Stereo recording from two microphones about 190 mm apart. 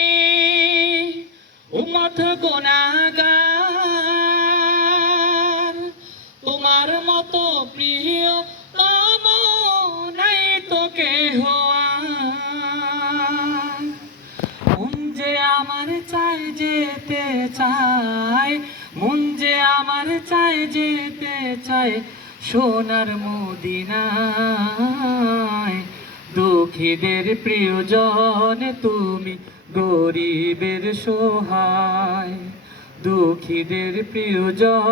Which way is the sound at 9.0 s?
45° right (ahead or behind).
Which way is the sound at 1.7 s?
65° right (ahead or behind).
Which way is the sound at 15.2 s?
55° right (ahead or behind).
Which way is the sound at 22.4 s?
50° right (ahead or behind).